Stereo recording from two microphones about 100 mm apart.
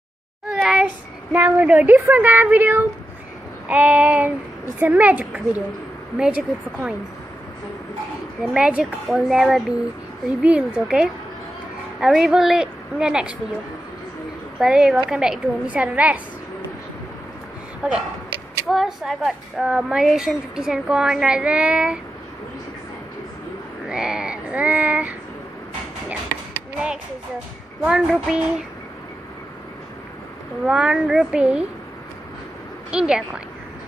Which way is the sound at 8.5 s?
10° right (ahead or behind).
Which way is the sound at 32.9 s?
10° right (ahead or behind).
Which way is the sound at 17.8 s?
10° right (ahead or behind).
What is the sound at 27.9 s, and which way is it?
A woman's voice, 5° right (ahead or behind).